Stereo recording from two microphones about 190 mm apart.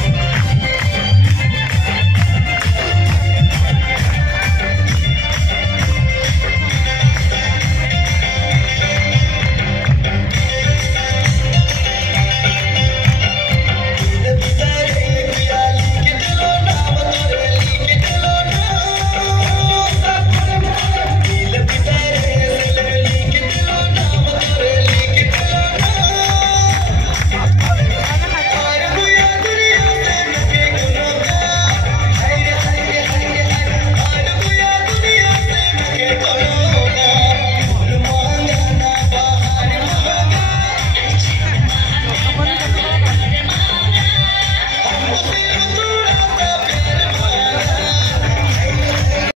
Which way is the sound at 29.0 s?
75° right (ahead or behind).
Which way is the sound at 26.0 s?
60° right (ahead or behind).